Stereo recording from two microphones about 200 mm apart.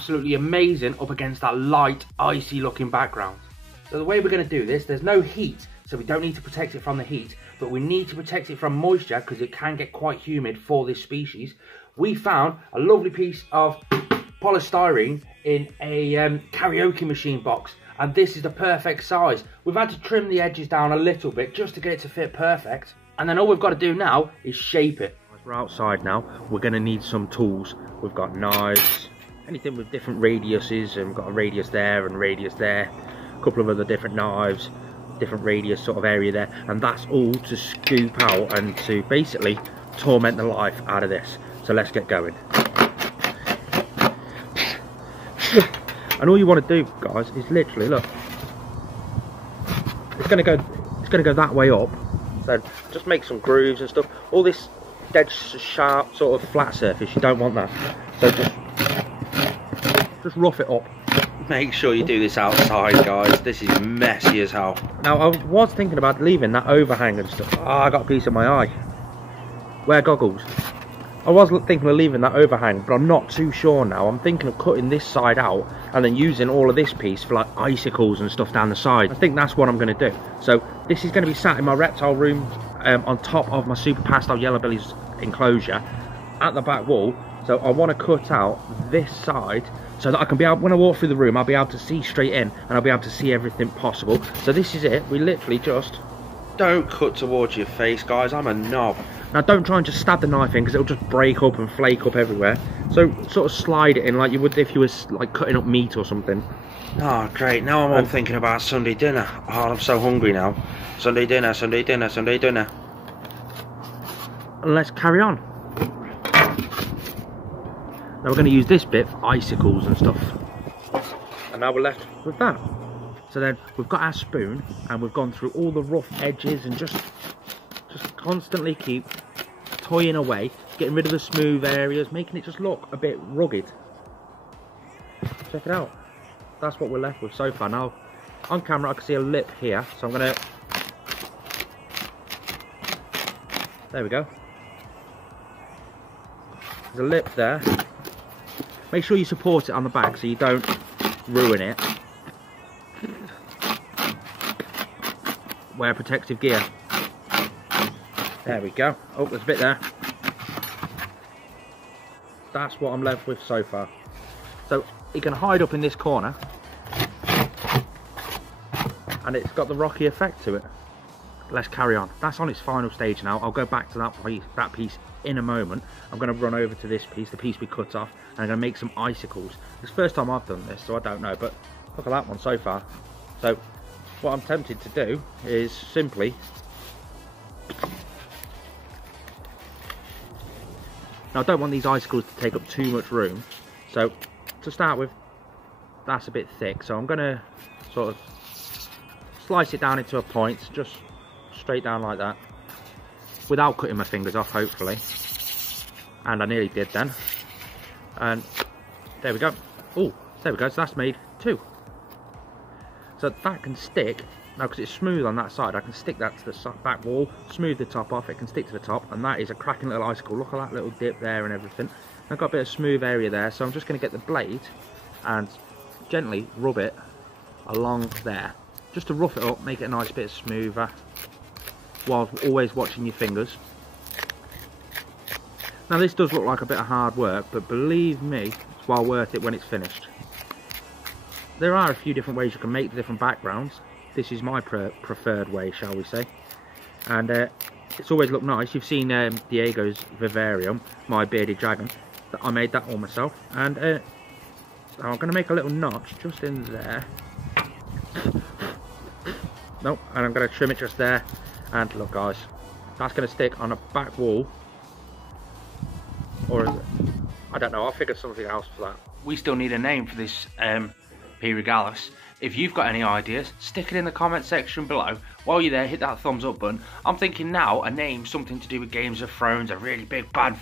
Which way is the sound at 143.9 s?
5° left (ahead or behind).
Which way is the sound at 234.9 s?
15° right (ahead or behind).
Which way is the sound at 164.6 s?
Centre (ahead or behind).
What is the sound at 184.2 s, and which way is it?
Speech, centre (ahead or behind).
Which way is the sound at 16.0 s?
15° right (ahead or behind).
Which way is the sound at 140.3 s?
15° right (ahead or behind).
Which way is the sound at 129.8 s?
5° right (ahead or behind).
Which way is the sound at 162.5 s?
10° left (ahead or behind).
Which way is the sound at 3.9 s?
15° right (ahead or behind).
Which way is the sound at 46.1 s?
Centre (ahead or behind).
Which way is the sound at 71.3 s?
10° left (ahead or behind).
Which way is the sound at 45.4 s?
Centre (ahead or behind).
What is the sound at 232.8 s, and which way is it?
Speech, 5° right (ahead or behind).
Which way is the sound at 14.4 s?
15° right (ahead or behind).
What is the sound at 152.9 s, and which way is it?
Mechanisms, centre (ahead or behind).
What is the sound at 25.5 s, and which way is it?
Speech, 5° right (ahead or behind).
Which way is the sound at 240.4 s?
15° right (ahead or behind).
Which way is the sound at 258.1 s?
5° right (ahead or behind).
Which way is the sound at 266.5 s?
Centre (ahead or behind).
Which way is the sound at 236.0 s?
Centre (ahead or behind).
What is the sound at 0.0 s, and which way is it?
Speech, 5° right (ahead or behind).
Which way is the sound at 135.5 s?
5° left (ahead or behind).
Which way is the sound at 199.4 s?
Centre (ahead or behind).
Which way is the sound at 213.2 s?
Centre (ahead or behind).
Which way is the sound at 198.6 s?
Centre (ahead or behind).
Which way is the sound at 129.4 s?
30° right (ahead or behind).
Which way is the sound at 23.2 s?
Centre (ahead or behind).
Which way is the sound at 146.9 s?
Centre (ahead or behind).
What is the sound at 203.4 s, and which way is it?
Speech, centre (ahead or behind).